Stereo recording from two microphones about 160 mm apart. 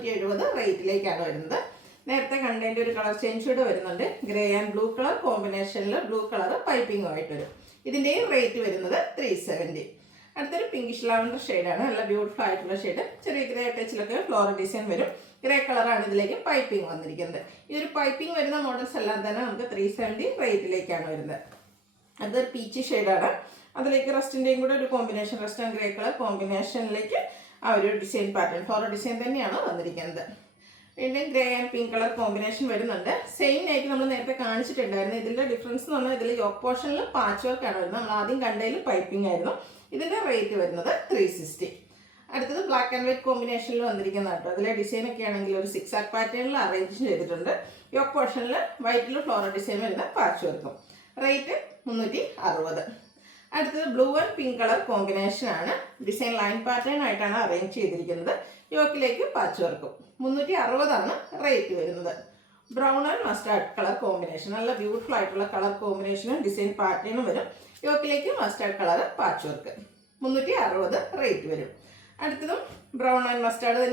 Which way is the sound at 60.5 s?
15° right (ahead or behind).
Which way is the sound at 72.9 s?
15° right (ahead or behind).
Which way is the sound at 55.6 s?
15° right (ahead or behind).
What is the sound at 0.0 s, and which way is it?
Speech, 15° right (ahead or behind).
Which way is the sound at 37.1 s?
15° right (ahead or behind).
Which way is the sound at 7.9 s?
15° right (ahead or behind).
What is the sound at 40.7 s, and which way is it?
Speech, 15° right (ahead or behind).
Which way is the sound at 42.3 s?
15° right (ahead or behind).